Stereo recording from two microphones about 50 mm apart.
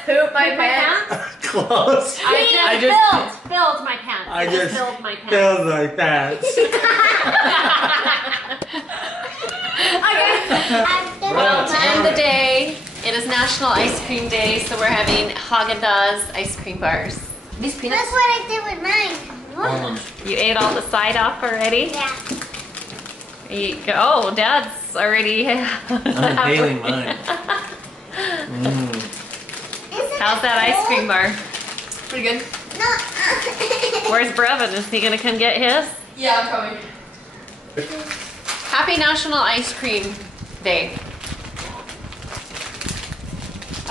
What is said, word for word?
Poop my, my pants? pants? Close. I just, I just filled, filled my pants. I, I just, just filled my pants. Filled my pants. Okay. Well, to end the day, it is National Ice Cream Day, so we're having Haagen-Dazs ice cream bars. These peanuts. That's what I did with mine. Almost. You ate all the side off already? Yeah. You go, oh, Dad's already. I'm hailing mine. Mm. How's that ice cream bar? Pretty good. No. Where's Brevin? Is he gonna come get his? Yeah, probably. Happy National Ice Cream Day.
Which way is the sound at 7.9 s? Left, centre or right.
Right.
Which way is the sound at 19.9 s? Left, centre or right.
Centre.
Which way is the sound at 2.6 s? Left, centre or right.
Centre.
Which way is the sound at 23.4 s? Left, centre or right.
Centre.